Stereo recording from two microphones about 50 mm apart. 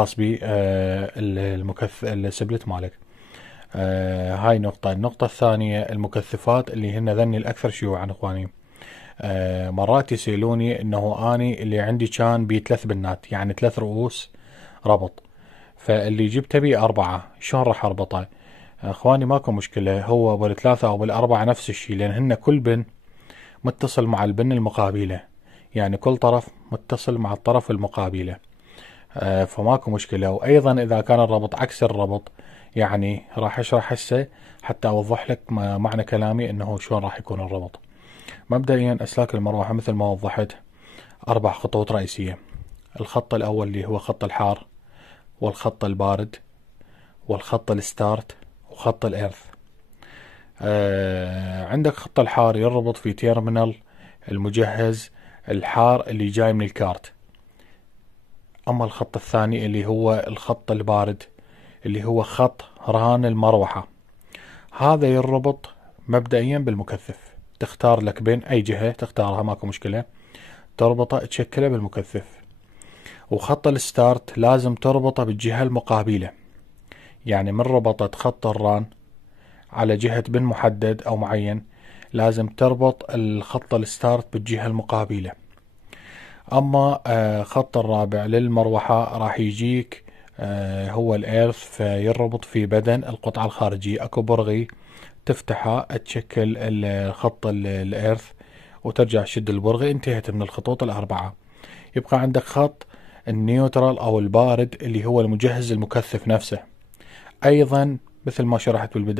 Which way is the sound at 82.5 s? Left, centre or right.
Centre.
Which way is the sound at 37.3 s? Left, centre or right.
Centre.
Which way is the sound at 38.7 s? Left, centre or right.
Left.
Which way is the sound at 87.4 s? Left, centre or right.
Centre.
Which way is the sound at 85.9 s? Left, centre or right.
Centre.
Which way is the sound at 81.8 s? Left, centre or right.
Centre.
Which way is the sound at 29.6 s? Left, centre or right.
Centre.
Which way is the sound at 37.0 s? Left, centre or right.
Left.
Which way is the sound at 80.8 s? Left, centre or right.
Centre.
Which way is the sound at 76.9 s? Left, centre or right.
Centre.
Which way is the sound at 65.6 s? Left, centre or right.
Centre.